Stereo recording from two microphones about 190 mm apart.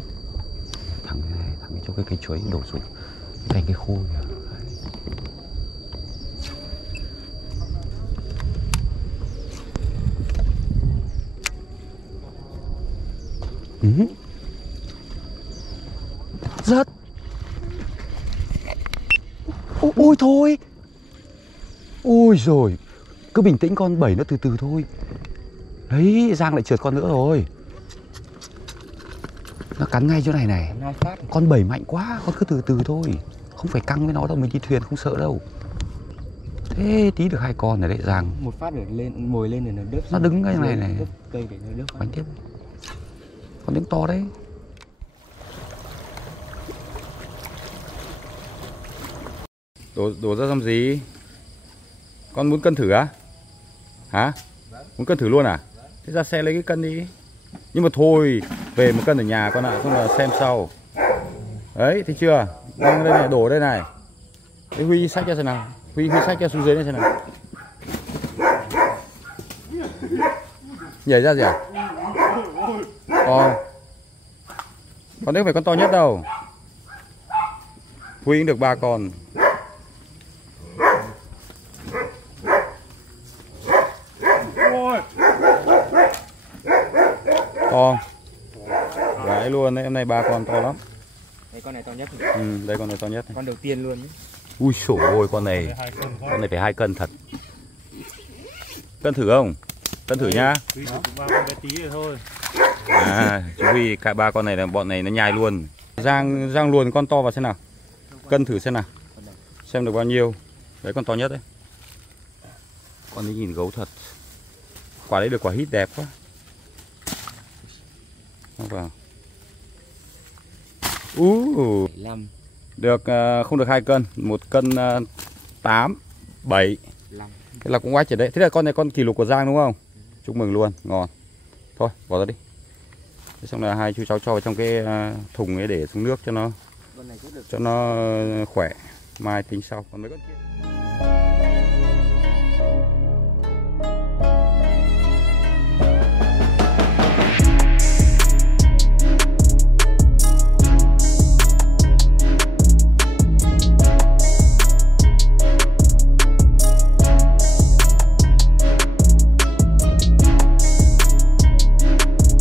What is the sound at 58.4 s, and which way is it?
Drum, centre (ahead or behind).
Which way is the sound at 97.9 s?
45° left (ahead or behind).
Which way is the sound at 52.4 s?
5° left (ahead or behind).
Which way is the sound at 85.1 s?
65° right (ahead or behind).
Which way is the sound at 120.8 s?
Centre (ahead or behind).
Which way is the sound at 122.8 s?
10° left (ahead or behind).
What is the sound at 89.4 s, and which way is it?
Speech, 10° left (ahead or behind).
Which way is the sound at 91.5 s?
35° right (ahead or behind).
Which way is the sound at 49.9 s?
5° left (ahead or behind).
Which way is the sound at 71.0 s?
15° left (ahead or behind).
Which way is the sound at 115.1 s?
5° left (ahead or behind).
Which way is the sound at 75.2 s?
10° left (ahead or behind).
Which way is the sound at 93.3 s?
45° right (ahead or behind).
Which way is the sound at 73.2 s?
10° left (ahead or behind).